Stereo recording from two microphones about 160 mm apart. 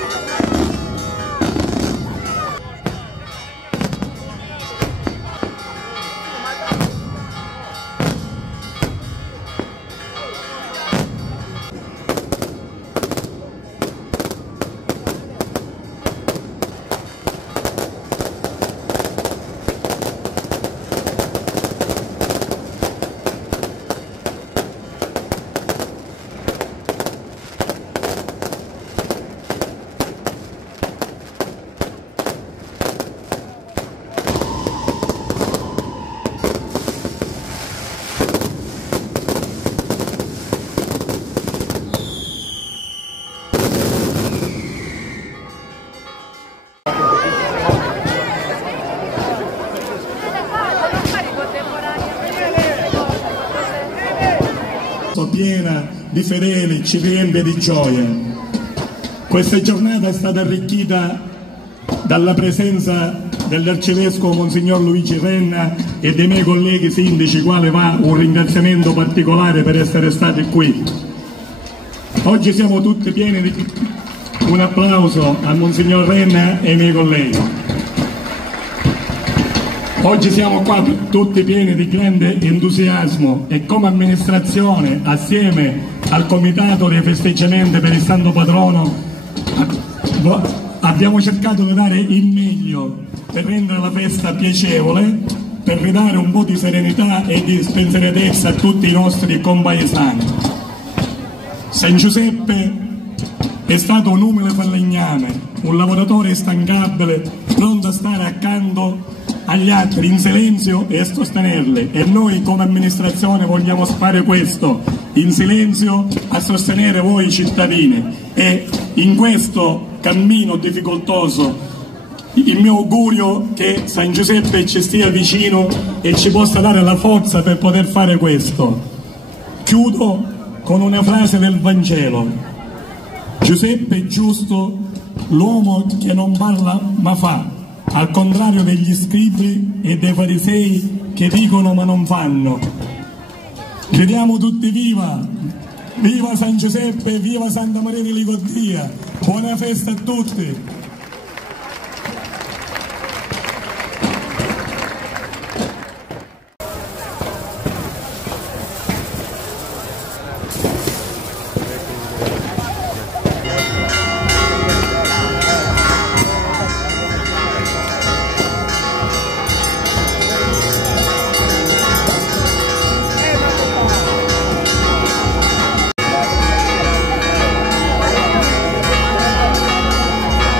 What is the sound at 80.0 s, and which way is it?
A man's voice, 75° left (ahead or behind).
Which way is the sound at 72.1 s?
70° left (ahead or behind).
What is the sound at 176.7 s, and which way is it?
Music, 5° right (ahead or behind).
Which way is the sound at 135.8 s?
35° left (ahead or behind).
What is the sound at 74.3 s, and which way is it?
A man's voice, 70° left (ahead or behind).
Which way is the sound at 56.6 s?
70° left (ahead or behind).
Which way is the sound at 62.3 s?
75° left (ahead or behind).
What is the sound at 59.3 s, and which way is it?
A man's voice, 70° left (ahead or behind).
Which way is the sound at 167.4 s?
20° right (ahead or behind).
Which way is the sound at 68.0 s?
70° left (ahead or behind).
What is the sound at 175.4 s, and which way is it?
Change ringing, 30° right (ahead or behind).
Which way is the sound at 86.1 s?
70° left (ahead or behind).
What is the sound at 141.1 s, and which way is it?
A man's voice, 35° left (ahead or behind).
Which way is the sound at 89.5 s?
70° left (ahead or behind).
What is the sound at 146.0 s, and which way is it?
A man's voice, 30° left (ahead or behind).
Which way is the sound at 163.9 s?
10° right (ahead or behind).